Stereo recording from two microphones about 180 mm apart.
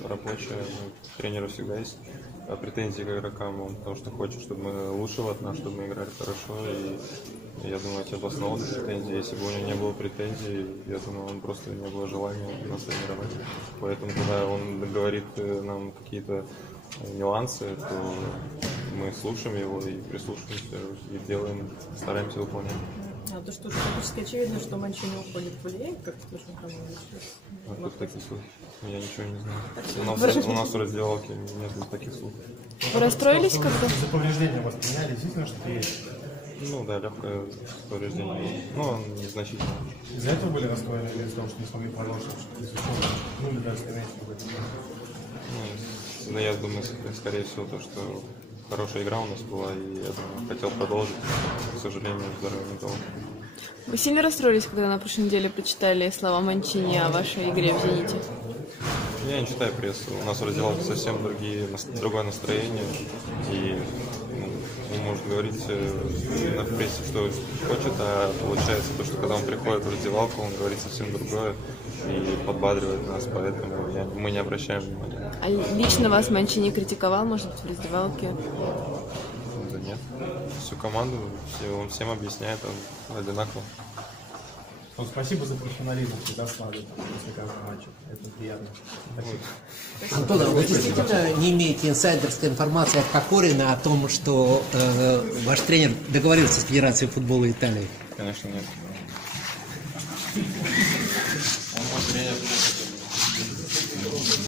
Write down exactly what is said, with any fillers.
Рабочая, тренеру всегда есть претензии к игрокам, он потому что хочет, чтобы мы лучше от нас, чтобы мы играли хорошо, и я думаю, эти обоснованные претензии. Если бы у него не было претензий, я думаю, он просто не было желания нас тренировать. Поэтому, когда он говорит нам какие-то нюансы, то мы слушаем его и прислушиваемся, и делаем, стараемся выполнять. А то, что практически очевидно, что Манчини не уходит, влияет как-то тоже на команду сейчас? А тут такие слухи. Я ничего не знаю. У нас, у нас в раздевалке нет таких слухов. Вы расстроились как-то? За повреждение вас поменяли, действительно что-то есть? Ну да, легкое повреждение. Но незначительно. Из-за этого были расстроены или из-за того, что не смогли продолжить, что-то случилось? Ну или даже скорее какой-то? Ну, я думаю, скорее всего, то, что хорошая игра у нас была, и я думаю, хотел продолжить. К сожалению, здоровье не дало. Вы сильно расстроились, когда на прошлой неделе прочитали слова Манчини о вашей игре в «Зените»? Я не читаю прессу. У нас в раздевалке совсем другие, другое настроение. И ну, он может говорить на прессе, что хочет, а получается то, что когда он приходит в раздевалку, он говорит совсем другое и подбадривает нас, поэтому я, мы не обращаем внимания. А лично вас Манчини критиковал, может быть, в раздевалке? Да нет. Всю команду, все, он всем объясняет, он одинаково. Ну, спасибо за профессионализм, всегда славят после каждого матча. Это приятно. Антон, вы действительно не имеете инсайдерской информации от Кокорина о том, что э, ваш тренер договорился с Федерацией футбола Италии? Конечно, нет. Он мой тренер.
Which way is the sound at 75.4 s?
35° left (ahead or behind).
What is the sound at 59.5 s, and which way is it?
Speech, 5° left (ahead or behind).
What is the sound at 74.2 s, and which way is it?
Speech, 5° left (ahead or behind).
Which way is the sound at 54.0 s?
35° left (ahead or behind).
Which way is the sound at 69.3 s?
Centre (ahead or behind).